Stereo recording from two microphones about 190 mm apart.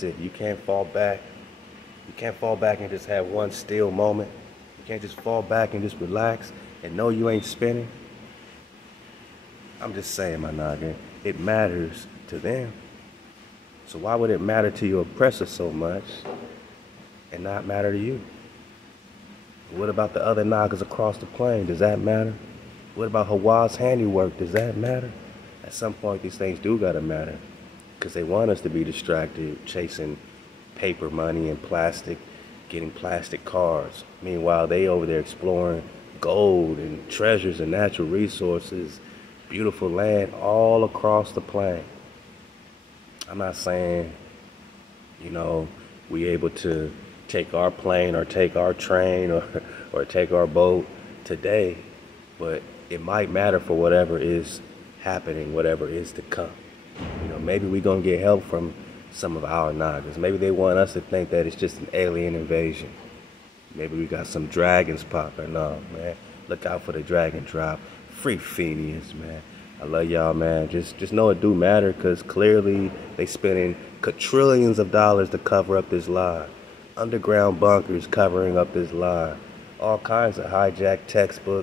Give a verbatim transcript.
You can't fall back. You can't fall back and just have one still moment. You can't just fall back and just relax and know you ain't spinning. I'm just saying, my noggin, it matters to them. So why would it matter to your oppressor so much and not matter to you? What about the other noggins across the plane? Does that matter? What about Hawa's handiwork? Does that matter? At some point, these things do gotta matter. Because they want us to be distracted, chasing paper money and plastic, getting plastic cars. Meanwhile, they over there exploring gold and treasures and natural resources, beautiful land all across the plain. I'm not saying, you know, we able to take our plane or take our train or, or take our boat today, but it might matter for whatever is happening, whatever is to come. You know, maybe we're going to get help from some of our noggins. Maybe they want us to think that it's just an alien invasion. Maybe we got some dragons popping up, man. Look out for the dragon drop. Free Phineas, man. I love y'all, man. Just just know it do matter, because clearly they spending quadrillions of dollars to cover up this lie. Underground bunkers covering up this lie. All kinds of hijacked textbooks.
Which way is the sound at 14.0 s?
20° right (ahead or behind).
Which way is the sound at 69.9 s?
20° right (ahead or behind).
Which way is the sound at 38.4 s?
10° right (ahead or behind).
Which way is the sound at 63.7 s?
15° right (ahead or behind).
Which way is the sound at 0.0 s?
20° right (ahead or behind).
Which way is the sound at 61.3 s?
20° right (ahead or behind).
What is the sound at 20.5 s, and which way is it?
Speech, 20° right (ahead or behind).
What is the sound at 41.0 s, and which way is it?
Speech, 20° right (ahead or behind).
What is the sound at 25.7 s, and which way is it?
Speech, 20° right (ahead or behind).